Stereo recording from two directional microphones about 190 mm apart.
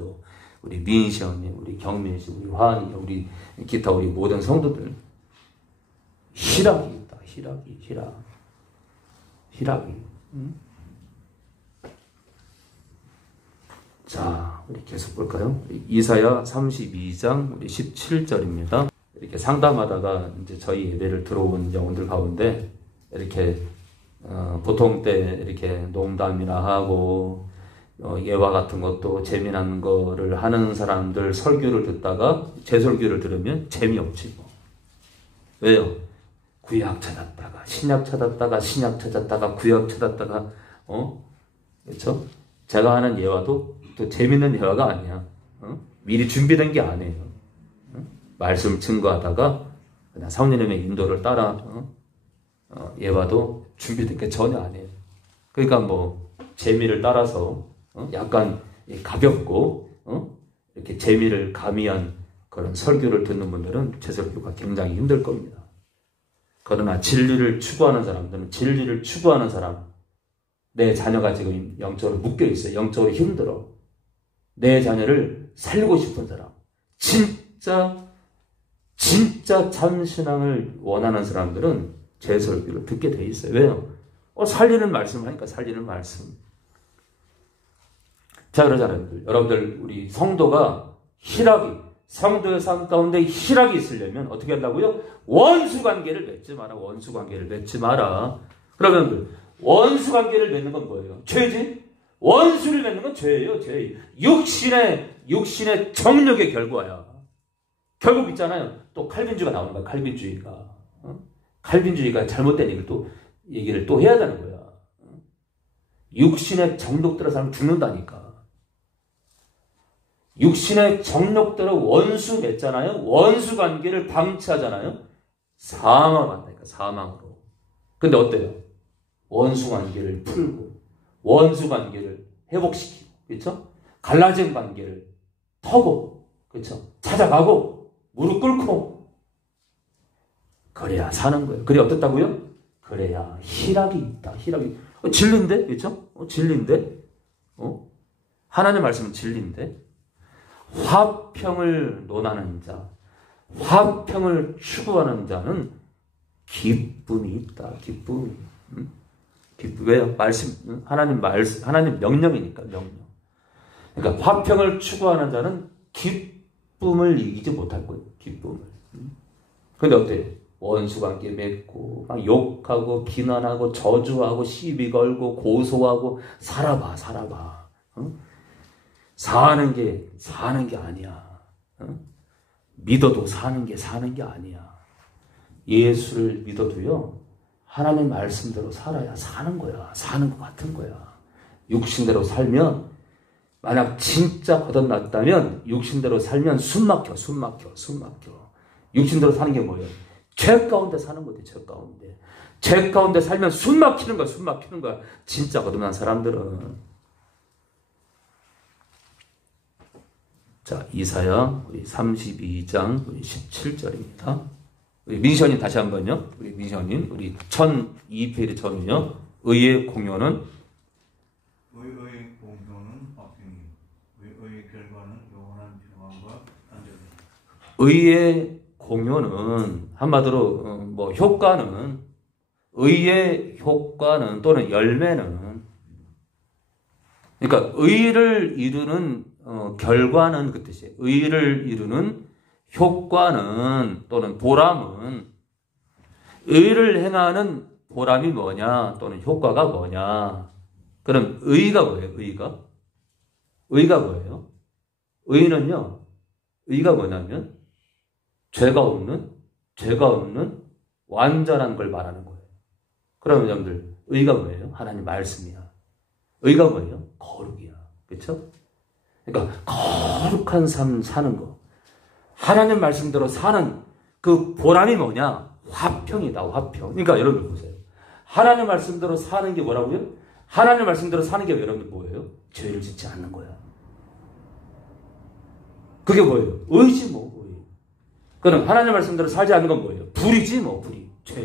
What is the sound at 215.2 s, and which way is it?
A man's voice, 5° left (ahead or behind).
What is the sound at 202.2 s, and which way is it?
A man's voice, 20° right (ahead or behind).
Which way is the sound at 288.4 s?
10° right (ahead or behind).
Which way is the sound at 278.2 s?
10° right (ahead or behind).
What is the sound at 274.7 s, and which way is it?
A man's voice, 5° right (ahead or behind).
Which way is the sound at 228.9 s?
10° right (ahead or behind).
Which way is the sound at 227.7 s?
10° left (ahead or behind).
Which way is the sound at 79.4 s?
20° right (ahead or behind).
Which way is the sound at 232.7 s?
10° left (ahead or behind).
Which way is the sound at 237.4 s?
Centre (ahead or behind).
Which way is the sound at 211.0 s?
5° right (ahead or behind).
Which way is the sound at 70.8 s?
15° right (ahead or behind).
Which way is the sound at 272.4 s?
10° right (ahead or behind).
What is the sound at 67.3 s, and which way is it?
Speech, 15° right (ahead or behind).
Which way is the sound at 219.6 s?
5° left (ahead or behind).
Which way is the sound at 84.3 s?
10° right (ahead or behind).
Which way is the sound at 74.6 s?
20° right (ahead or behind).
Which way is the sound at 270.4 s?
10° right (ahead or behind).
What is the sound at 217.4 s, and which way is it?
A man's voice, 5° right (ahead or behind).